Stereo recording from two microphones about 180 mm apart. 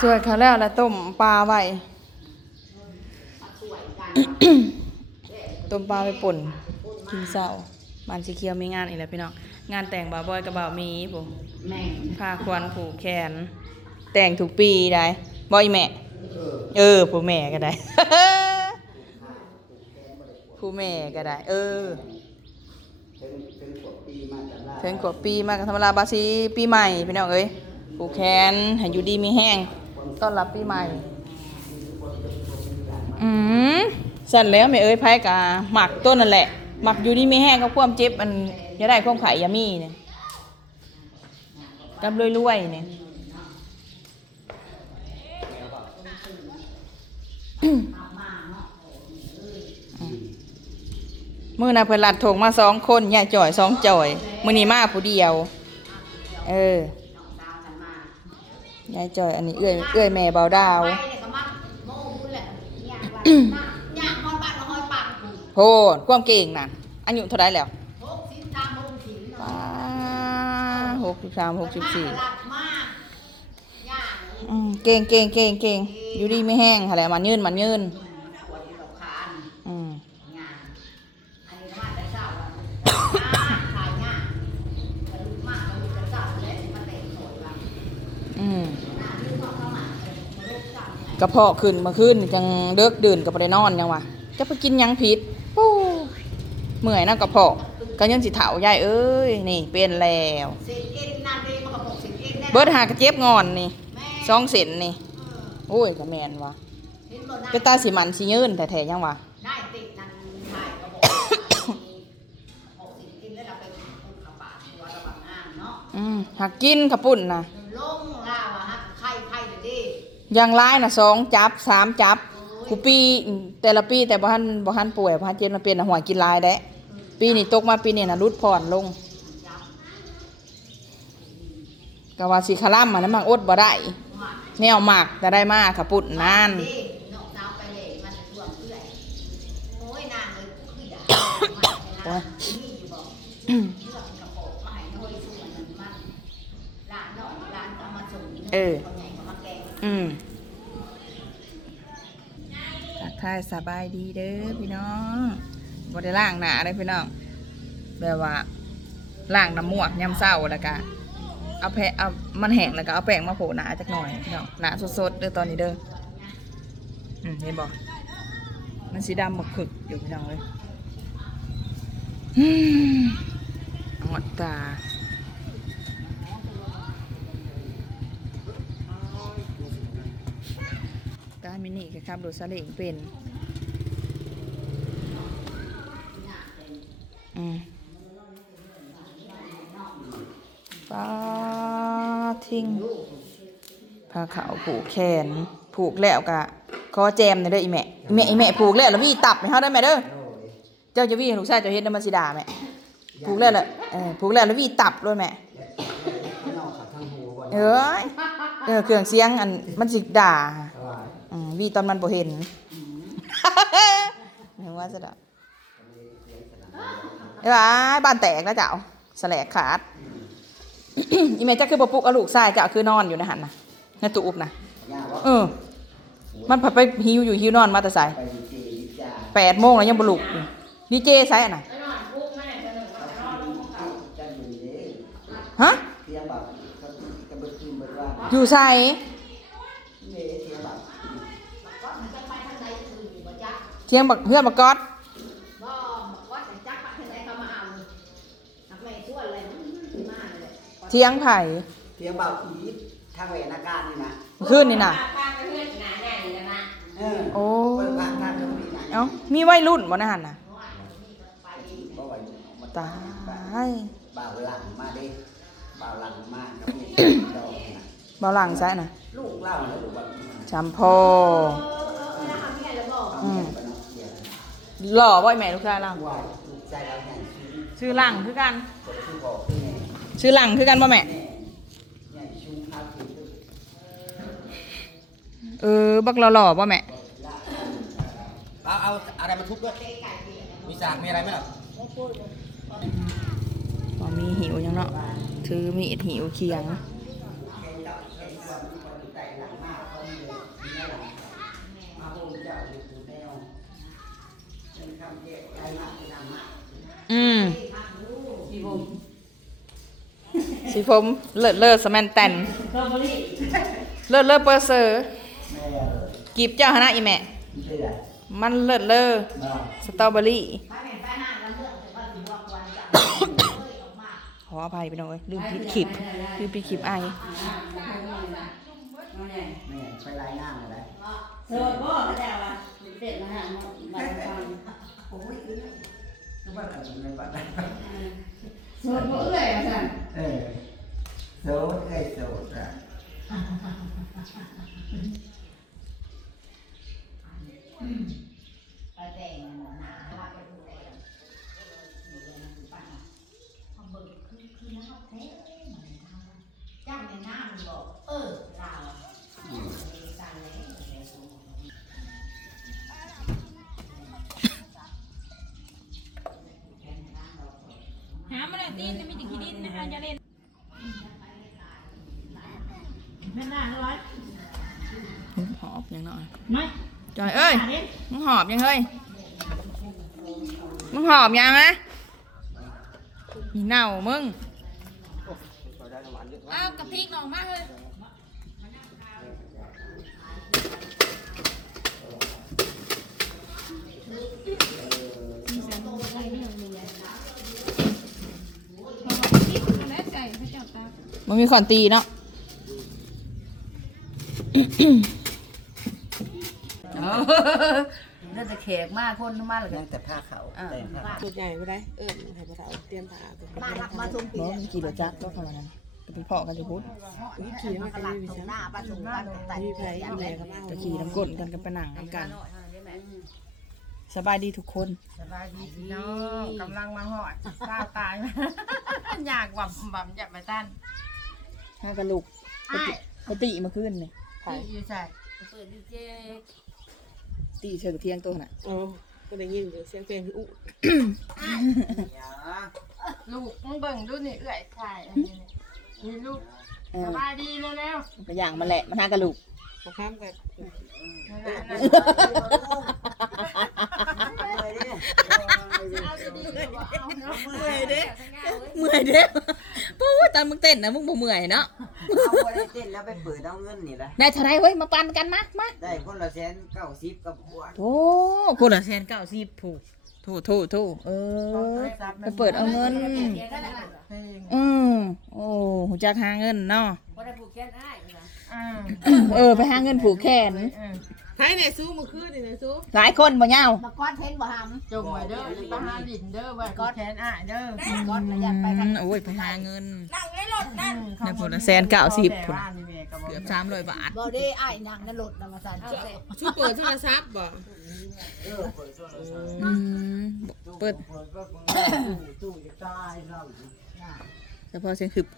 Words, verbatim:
ช่วยเขาแล้วแล้วต้มปลาไว้ ต้มปลาไปป่นกินเช้าบ้านสีเขียวมีงานอีกแล้วพี่น้องงานแต่งบ่าวบอยกับบ่าวมีปุ๊ผ้าควันผูกแขนแต่งทุกปีได้บ่อยแม่เออผู้แม่ก็ได้ผู้แม่ก็ได้เออเพิ่งขวบปีมากับธรรมดาบาซีปีใหม่พี่น้องเอ้ยผูกแขนให้อยู่ดีมีแห้งต้อนรับปีใหม่อืมสั่นแล้วแม่เอ้ยไผ่กะหมักต้นนั่นแหละหมักอยู่ดีมีแห้งกับความเจ็บมันอย่าได้ความไข่ยามีเนี่ยกับรวยๆเนี่ยมื้อน่ะเพิ่นลัดถงมาสองคนยายจ่อยสองจ่อยมื้อนี้มาผู้เดียวเออยายจ่อยอันนี้เอื้อยเอื้อยแม่เบาดาวโหความเก่งน่ะอายุเท่าไรแล้วหกสิบสาม หกสิบสี่หกสิบสาม หกสิบสี่อืมเก่งเก่งเก่งเก่งอยู่ดีไม่แห้งอะไรมันยืนมันยืนอืมอืมกระเพาะขึ้นมาขึ้นจังเลิกดื่นกับไปนอนยังวะจะไปกินยังผิดปู้เมื่อยนะกระเพาะก็ยังสิเถาใหญ่เอ้ยนี่เป็นแล้วเบิร์ดหากระเจี๊ยบงอนนี่ซองเส้นนี่โอ้ยกระแมนวะก็ตาสีมันสียืนแต่แถยังวะอืมหักกินขับปุ่นนะยังร้ายนะสองจับสามจับกูปีแต่ละปีแต่บ่ทันบ่ทันป่วยบ่ทันเจ็บมาเป็นหัวกินลายแด้ปีนี้ตกมาปีนี้น่ะรุดผ่อนลงก็ว่าสิคาร่ำมันมันอดบ่ได้แนวหมักแต่ได้มากขับปุ่นนานเอออืมทักทายสบายดีเด้อพี่น้องบ่ได้ล้างหน้าเลยพี่น้องแบบว่าล้างน้ำมวกยำเศร้าแล้วก็เอาแพะเอามันแห้งแล้วก็เอาแป้งมาโผล่หน้าจักหน่อยพี่น้องหน้าสดๆเด้อตอนนี้เด้ออืมเห็นบ่มันสีดำหมกขึกอยู่พี่น้องเลยอืมหมดตาตามินิครับรถซาเล้งเป็นอืมปาทิ้งพาเขาผูกแขนผูกแล้วกะคอแจมเด้ออีแม่อีแม่อีแม่ผูกแล้วแล้วพี่ตับให้เฮาได้แม่เด้อเจ้าจะวิ่งลูกชายเจ้าเฮ็ดน้ำมันสิดาแม่ผูกแล้วแหละเออผูกแล้วแล้วพี่ตับด้วยแม่เอ้ยเออเครื่องเสียงอันมันสิด่าอืมวีตอนมันบ่เห็นเห็นว่าซะดอกเอ้ยบ้านแตกแล้วเจ้าแสลกขาดอีแม่จักคือบ่ปลุกเอาลูกชายเจ้าคือนอนอยู่ในหั่นน่ะในตู้อุบน่ะเออมันพาไปหิวอยู่หิวนอนมาแต่ไสแปดโมงแล้วยังบ่ลุกดีเจไสอ่ะน่ะฮะอยู่ไสเทียงบักเพื่อนบักก๊อดเทียงไผ่เทียงเบาผีทางเวรอาการนี่นะขึ้นนี่นะโอ้เอ้ามีวัยรุ่นบ่นะหั่นน่ะตายบ่าวหลังมาดิ บ่าวหลังมากกับเมียดอกนะบ่าวหลังใช่น่ะลูกเล่าแล้วลูกว่าจำพ่อหล่อบ่อยแม่ลูกชายเราชื่อหลังคือกันชื่อหลังคือกันบ่แม่เออบักหล่อๆบ่แม่เอาเอาอะไรมาทุบด้วยมีสากมีอะไรไหมล่ะบ่มีหิวยังเนาะถือมีดหิวเคียงอืมสีผมเลิศเลิศสแมนแตนเลิศเลิศเปอร์เซอร์กีบเจ้าหน้าอีแม่มันเลิศเลิศสตรอเบอรี่ขออภัยไปหน่อยลืมปิดคลิปลืมปิดคลิปไอไปรายงานอะไรเธอก็แต่ว่าเสร็จแล้วฮะวันฟังโอ้ยคือว่าแต่ไม่ปัดได้โสดบ่เอ้ยอ่ะเออโสดเอ้ยโสดอ่ะไปแต่งหนาว่าไปดูแลปั่นทำเบิกคือคือน้ำแท้เหมือนทำจ้างในหน้ามันบอกเออเราหามาเลยตีนจะมีแต่ขี้ดินนะคะจะเล่นแม่น่าร้อยหอบยังหน่อยไม่จอยเอ้ยมึงหอบยังเฮ้ยมึงหอบยังนะมีเน่ามึงเอากระพริกออกมาเลยมันมีขอนตีเนาะน่าจะแขกมากคนมากเลยแต่ผ้าเขาแต่ผ้าสุดใหญ่ไปได้เออไทยภาษาเตรียมผ้ามารับมาชมปีนี้กี่เดือนจักก็ประมาณนั้นเป็นพ่อกันจะพูดนี่ขี่มากันอยู่ชั้นหน้าบ้านชมบ้านแต่ที่ไทยอยู่ไหนกันจะขี่น้ำก้นกันกันไปหนังกันสบายดีทุกคนสบายดีพี่น้องกำลังมาหอดข้าวตายอยากหวั่มหวั่มอยากมาตั้นห้ากระลุกปกติมาขึ้นเลยตีอยู่ใช่เปิดดีเจตีเชิงเที่ยงตัวน่ะอ๋อก็ได้ยินเสียงเพลงอุ๊ลูกมึงเบิ่งดูนี่เอื่อยถ่ายนี่ลูกสบายดีเร็วๆเป็นอย่างมันแหละมันห้ากระลุกมาข้ามกันเมื่อยเด้เมื่อยเด้ปูตอนมึงเต้นนะมึงบ่เมื่อยเนาะเอาได้เต้นแล้วไปเปิดเอาเงินนี่แหละได้เท่าไรเฮ้ยมาปันกันมามาได้คนละแสนเก้าสิบกับหัวโอ้คนละแสนเก้าสิบผูกโถโถโถเออไปเปิดเอาเงินอือโอ้หูจักหาเงินเนาะเออไปหาเงินผูกแขนใช่ไหนสู้มือคืนนี่ไหนสู้หลายคนบ่เงามาก้อนเทนบ่หำจงไว้เด้อไปหาดินเด้อไว้ก้อนแทนอ่ะเด้อก้อนประหยัดไปทางโอ้ยไปหาเงินนั่งในรถนั่นในผลแสนเก้าสิบผลเกือบสามร้อยบาทบ่ได้ไอ้นั่งในรถนะมาสั่นช่วยเปิดโทรศัพท์บ่เปิดเปิดตู้จะตายเราเฉพาะเสียงคือ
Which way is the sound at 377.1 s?
15° left (ahead or behind).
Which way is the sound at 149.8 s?
10° left (ahead or behind).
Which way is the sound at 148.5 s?
10° left (ahead or behind).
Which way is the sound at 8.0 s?
20° left (ahead or behind).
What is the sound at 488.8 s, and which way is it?
A man's voice, 55° left (ahead or behind).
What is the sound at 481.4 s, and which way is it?
A woman's voice, 40° right (ahead or behind).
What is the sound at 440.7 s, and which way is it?
Speech, 55° left (ahead or behind).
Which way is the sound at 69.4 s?
20° left (ahead or behind).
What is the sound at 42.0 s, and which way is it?
A woman's voice, 40° left (ahead or behind).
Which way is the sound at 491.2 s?
85° left.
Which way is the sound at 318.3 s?
10° left (ahead or behind).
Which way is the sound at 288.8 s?
35° left (ahead or behind).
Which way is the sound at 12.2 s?
5° left (ahead or behind).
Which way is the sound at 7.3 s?
30° left (ahead or behind).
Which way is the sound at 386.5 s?
60° left (ahead or behind).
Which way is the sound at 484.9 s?
Centre (ahead or behind).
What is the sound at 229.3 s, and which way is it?
Speech, 20° left (ahead or behind).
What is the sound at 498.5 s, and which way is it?
Speech, 55° left (ahead or behind).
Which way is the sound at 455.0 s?
55° left (ahead or behind).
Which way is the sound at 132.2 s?
25° left (ahead or behind).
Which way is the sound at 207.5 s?
20° left (ahead or behind).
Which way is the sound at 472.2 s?
50° left (ahead or behind).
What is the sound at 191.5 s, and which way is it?
Brass instrument, 5° left (ahead or behind).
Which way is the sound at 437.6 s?
50° left (ahead or behind).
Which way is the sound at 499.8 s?
60° left (ahead or behind).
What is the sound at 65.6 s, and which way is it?
A woman's voice, 25° left (ahead or behind).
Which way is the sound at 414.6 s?
40° left (ahead or behind).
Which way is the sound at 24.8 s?
25° left (ahead or behind).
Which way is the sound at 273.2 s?
15° left (ahead or behind).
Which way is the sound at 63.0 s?
25° left (ahead or behind).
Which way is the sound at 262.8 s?
15° left (ahead or behind).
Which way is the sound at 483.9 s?
20° left (ahead or behind).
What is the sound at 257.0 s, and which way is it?
A woman's voice, 15° left (ahead or behind).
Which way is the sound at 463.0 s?
Centre (ahead or behind).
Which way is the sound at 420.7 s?
45° left (ahead or behind).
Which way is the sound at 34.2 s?
35° left (ahead or behind).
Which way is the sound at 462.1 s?
60° left (ahead or behind).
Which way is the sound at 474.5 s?
40° left (ahead or behind).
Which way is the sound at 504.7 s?
55° left (ahead or behind).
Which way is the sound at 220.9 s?
25° left (ahead or behind).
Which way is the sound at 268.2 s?
20° left (ahead or behind).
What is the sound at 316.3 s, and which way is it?
A woman's voice, 15° left (ahead or behind).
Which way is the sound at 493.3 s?
85° left.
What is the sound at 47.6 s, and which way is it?
Music, 25° left (ahead or behind).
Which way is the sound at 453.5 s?
40° left (ahead or behind).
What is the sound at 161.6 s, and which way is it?
A woman's voice, 5° left (ahead or behind).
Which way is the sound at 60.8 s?
5° left (ahead or behind).